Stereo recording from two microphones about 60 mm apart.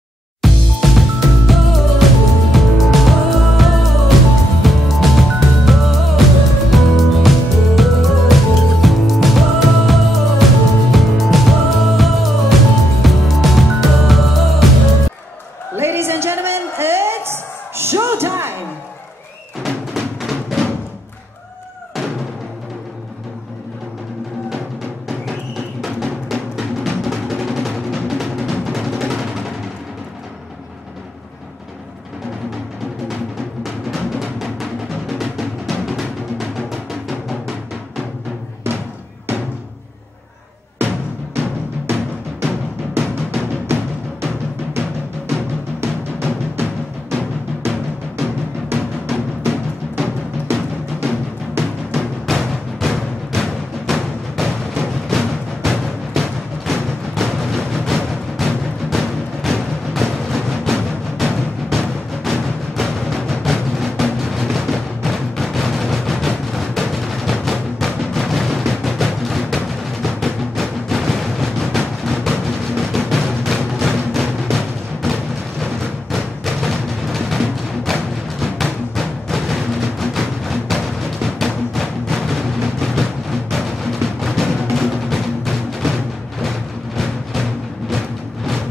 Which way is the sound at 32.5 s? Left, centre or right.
Centre.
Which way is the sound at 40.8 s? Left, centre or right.
Right.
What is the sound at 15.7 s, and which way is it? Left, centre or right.
Music, right.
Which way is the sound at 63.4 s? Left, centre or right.
Centre.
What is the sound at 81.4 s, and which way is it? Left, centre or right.
Music, centre.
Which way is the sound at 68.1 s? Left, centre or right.
Centre.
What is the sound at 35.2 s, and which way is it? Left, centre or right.
Music, centre.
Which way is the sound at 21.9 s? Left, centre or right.
Centre.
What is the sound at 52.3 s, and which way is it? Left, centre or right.
Music, centre.